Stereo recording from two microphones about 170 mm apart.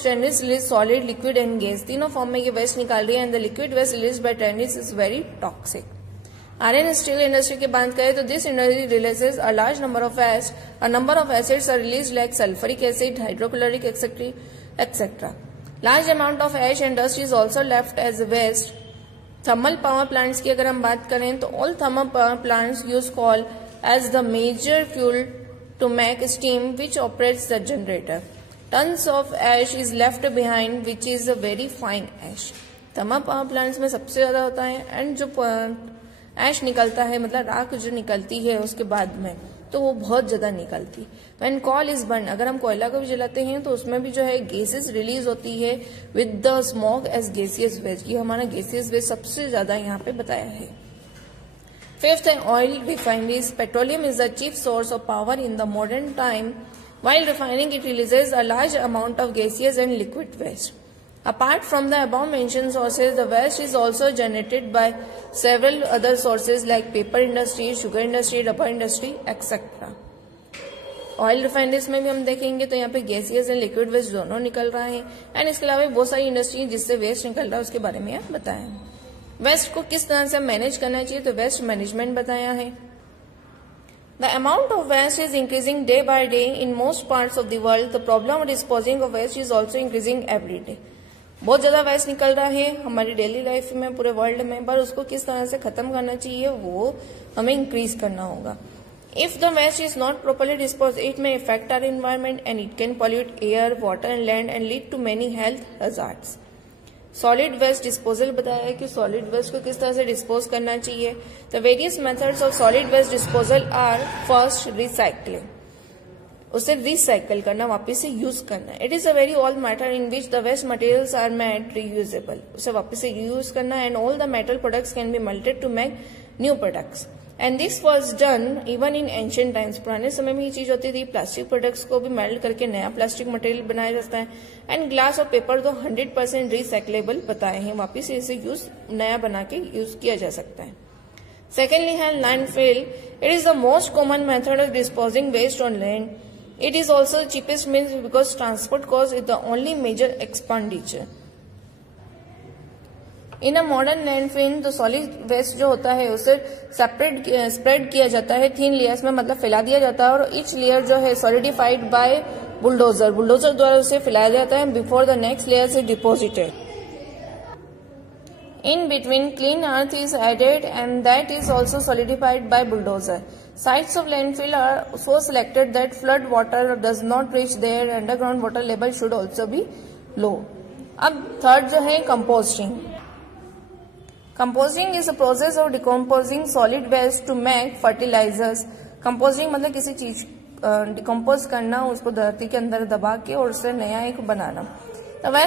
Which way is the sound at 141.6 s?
35° right (ahead or behind).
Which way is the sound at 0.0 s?
30° right (ahead or behind).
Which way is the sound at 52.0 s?
30° right (ahead or behind).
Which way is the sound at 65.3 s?
35° right (ahead or behind).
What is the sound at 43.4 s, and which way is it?
A woman's voice, 30° right (ahead or behind).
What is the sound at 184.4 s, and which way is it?
A woman's voice, 20° right (ahead or behind).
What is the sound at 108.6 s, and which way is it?
A woman's voice, 40° right (ahead or behind).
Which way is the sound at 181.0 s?
25° right (ahead or behind).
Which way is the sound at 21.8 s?
30° right (ahead or behind).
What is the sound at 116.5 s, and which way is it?
A woman's voice, 30° right (ahead or behind).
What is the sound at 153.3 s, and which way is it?
A woman's voice, 25° right (ahead or behind).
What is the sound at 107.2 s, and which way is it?
A woman's voice, 30° right (ahead or behind).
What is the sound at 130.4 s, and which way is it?
A woman's voice, 35° right (ahead or behind).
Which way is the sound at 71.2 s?
35° right (ahead or behind).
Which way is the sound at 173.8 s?
20° right (ahead or behind).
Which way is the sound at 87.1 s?
30° right (ahead or behind).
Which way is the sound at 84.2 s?
30° right (ahead or behind).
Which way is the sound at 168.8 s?
20° right (ahead or behind).